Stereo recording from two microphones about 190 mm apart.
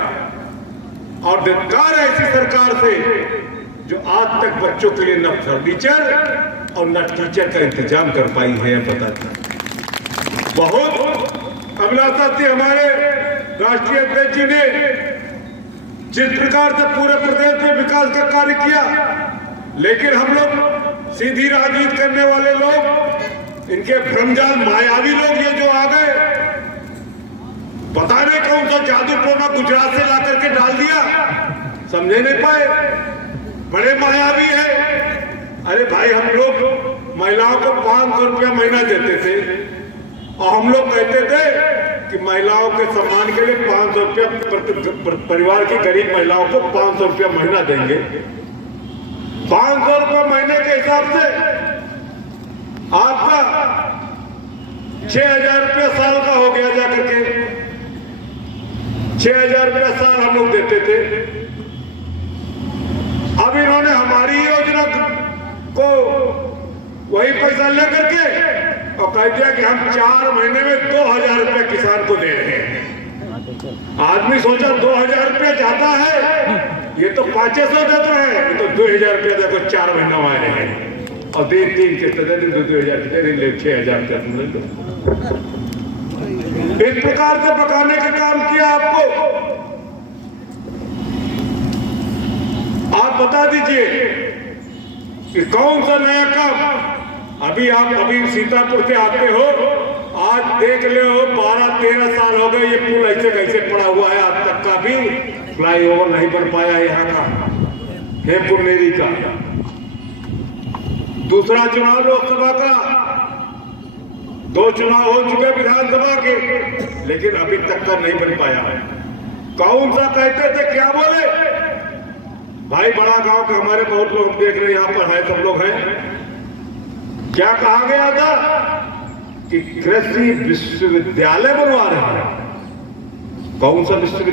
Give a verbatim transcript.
और धिक्कार ऐसी सरकार से जो आज तक बच्चों के लिए न फर्नीचर और न टीचर का इंतजाम कर पाई है। पता था बहुत अभिलाषा थी हमारे राष्ट्रीय अध्यक्ष जी ने जिस प्रकार से पूरे प्रदेश में विकास का कार्य किया, लेकिन हम लोग सीधी राजनीति करने वाले लोग, इनके भ्रमजाल मायावी लोग ये जो आ गए, पता नहीं कौन सा जादू टोना गुजरात से ला करके डाल दिया, समझे नहीं पाए, बड़े मायावी है। अरे भाई हम लोग महिलाओं को पांच सौ रुपया महीना देते थे और हम लोग कहते थे कि महिलाओं के सम्मान के लिए पांच सौ रुपया परिवार की गरीब महिलाओं को पांच सौ रुपया महीना देंगे। पांच सौ रुपया महीने के हिसाब से आपका छह हजार रुपया साल का हो गया, जाकर के छह हजार रुपया साल हम लोग देते थे। अब इन्होंने हमारी योजना को वही पैसा लेकर के और कह दिया कि हम चार महीने में दो हजार रुपया किसान को दे रहे हैं। आदमी सोचा दो हजार रुपया जाता है, ये तो पांच सौ देते हैं, ये तो दो हजार रुपया देखो चार महीना आ रहे हैं और तीन तीन किस्त दे दो दो हजार दे छह हजार रुपया तुम ले लो। इस प्रकार से पकाने का काम किया आपको। आप बता दीजिए कि कौन सा नया काम। अभी आप अभी सीतापुर से आते हो, आज देख ले हो बारह तेरह साल हो गए ये पुल ऐसे कैसे पड़ा हुआ है, आज तक का भी फ्लाईओवर नहीं बन पाया यहाँ का है पुनेरी का। दूसरा चुनाव लोकसभा का, दो चुनाव हो चुके विधानसभा के, लेकिन अभी तक का नहीं बन पाया। कौन सा कहते थे, क्या बोले भाई, बड़ा गांव के हमारे बहुत लोग देख रहे हैं यहाँ पर है, सब लोग हैं। क्या कहा गया था कि कृषि विश्वविद्यालय बनवा रहे हैं। कौन सा विश्वविद्यालय?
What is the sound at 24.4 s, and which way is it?
A man's voice, 60° right (ahead or behind).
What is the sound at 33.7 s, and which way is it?
A man's voice, 60° right (ahead or behind).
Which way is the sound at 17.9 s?
35° right (ahead or behind).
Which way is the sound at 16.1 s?
60° right (ahead or behind).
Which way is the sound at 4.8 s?
60° right (ahead or behind).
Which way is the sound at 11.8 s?
60° right (ahead or behind).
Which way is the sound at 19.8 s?
60° right (ahead or behind).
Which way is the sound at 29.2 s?
60° right (ahead or behind).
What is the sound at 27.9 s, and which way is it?
A man's voice, 60° right (ahead or behind).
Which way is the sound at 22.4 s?
65° right (ahead or behind).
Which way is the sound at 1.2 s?
65° right (ahead or behind).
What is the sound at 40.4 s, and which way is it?
A man's voice, 60° right (ahead or behind).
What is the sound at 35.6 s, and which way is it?
A man's voice, 60° right (ahead or behind).